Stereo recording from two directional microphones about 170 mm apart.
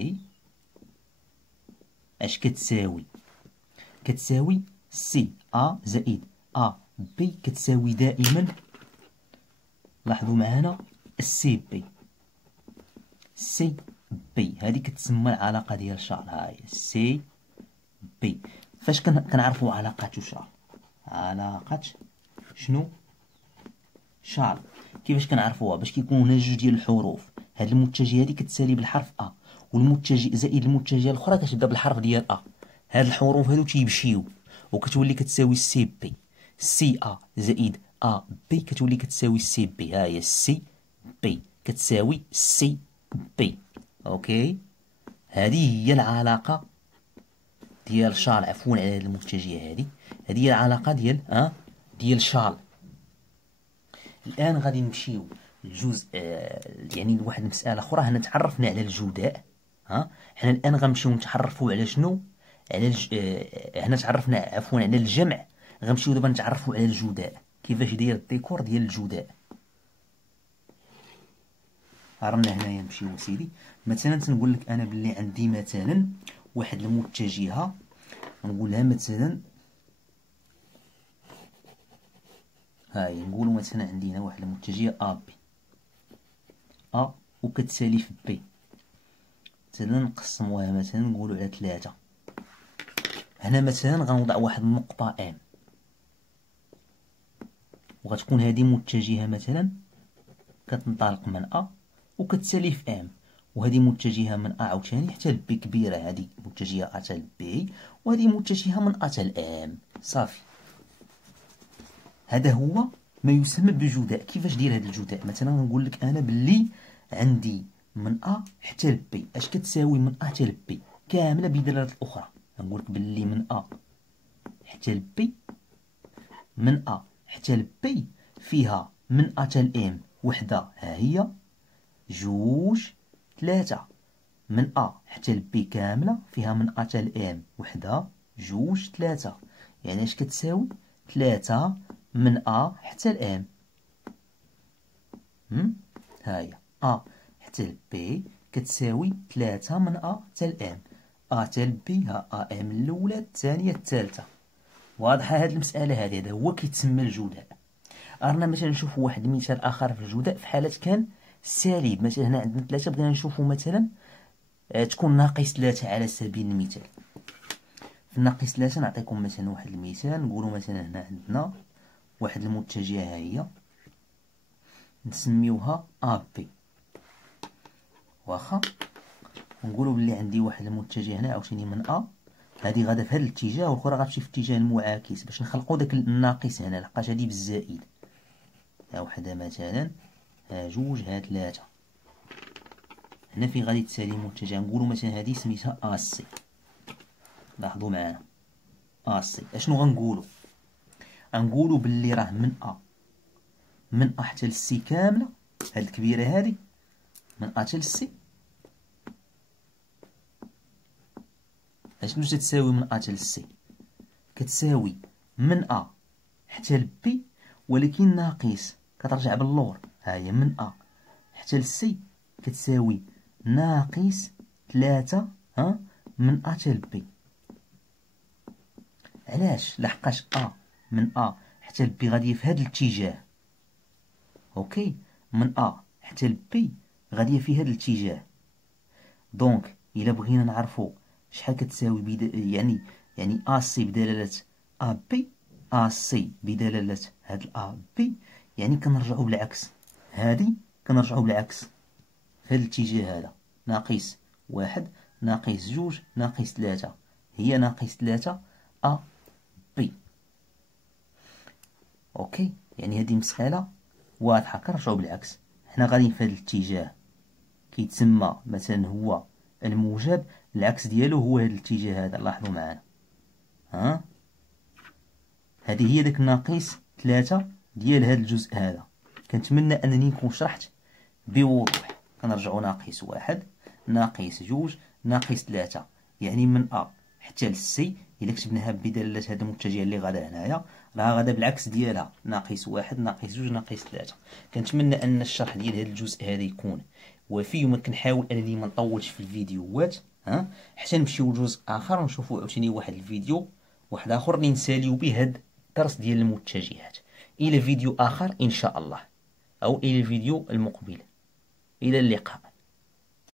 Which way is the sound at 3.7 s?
30° left (ahead or behind).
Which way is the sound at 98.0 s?
35° left (ahead or behind).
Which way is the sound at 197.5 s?
30° left (ahead or behind).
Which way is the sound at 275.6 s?
20° left (ahead or behind).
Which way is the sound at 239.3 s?
10° left (ahead or behind).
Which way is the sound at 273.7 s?
20° left (ahead or behind).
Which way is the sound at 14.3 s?
30° left (ahead or behind).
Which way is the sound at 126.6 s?
30° left (ahead or behind).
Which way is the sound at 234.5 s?
5° left (ahead or behind).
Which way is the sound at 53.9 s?
20° left (ahead or behind).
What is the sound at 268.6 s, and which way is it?
Speech, 15° left (ahead or behind).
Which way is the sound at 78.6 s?
20° left (ahead or behind).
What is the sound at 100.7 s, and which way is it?
Speech, 35° left (ahead or behind).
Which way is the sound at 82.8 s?
20° left (ahead or behind).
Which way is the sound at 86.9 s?
30° left (ahead or behind).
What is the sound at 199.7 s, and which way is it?
Speech, 10° left (ahead or behind).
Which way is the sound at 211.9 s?
20° left (ahead or behind).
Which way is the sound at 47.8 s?
50° left (ahead or behind).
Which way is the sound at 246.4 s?
10° left (ahead or behind).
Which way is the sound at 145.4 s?
20° left (ahead or behind).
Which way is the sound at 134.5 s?
20° left (ahead or behind).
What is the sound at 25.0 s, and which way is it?
Speech, 35° left (ahead or behind).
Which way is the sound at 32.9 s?
50° left (ahead or behind).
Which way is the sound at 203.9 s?
20° left (ahead or behind).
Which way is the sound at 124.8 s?
30° left (ahead or behind).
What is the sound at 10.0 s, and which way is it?
Speech, 30° left (ahead or behind).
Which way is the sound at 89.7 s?
30° left (ahead or behind).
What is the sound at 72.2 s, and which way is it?
Speech, 10° left (ahead or behind).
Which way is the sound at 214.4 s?
20° left (ahead or behind).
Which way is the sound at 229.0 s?
15° left (ahead or behind).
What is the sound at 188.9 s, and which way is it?
Speech, 25° left (ahead or behind).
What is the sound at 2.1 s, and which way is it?
Speech, 30° left (ahead or behind).